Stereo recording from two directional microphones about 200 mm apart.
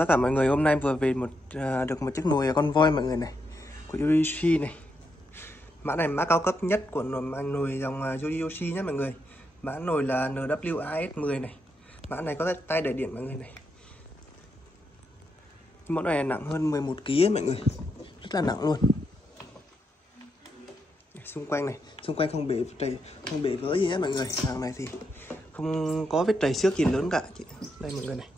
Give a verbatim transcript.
Tất cả mọi người, hôm nay vừa về một uh, được một chiếc nồi con voi mọi người này, của Yoshi này. Mã này mã cao cấp nhất của nồi, nồi dòng uh, Yoshi nhé mọi người. Mã nồi là N W A S mười này. Mã này có tay đẩy điện mọi người này. Mẫu này nặng hơn mười một ki lô gam mọi người, rất là nặng luôn. Xung quanh này, xung quanh không bể trầy, không bể vỡ gì nhé mọi người. Hàng này thì không có vết trầy xước gì lớn cả. Đây mọi người này.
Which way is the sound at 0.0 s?
10° left (ahead or behind).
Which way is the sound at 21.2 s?
10° left (ahead or behind).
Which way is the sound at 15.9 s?
5° left (ahead or behind).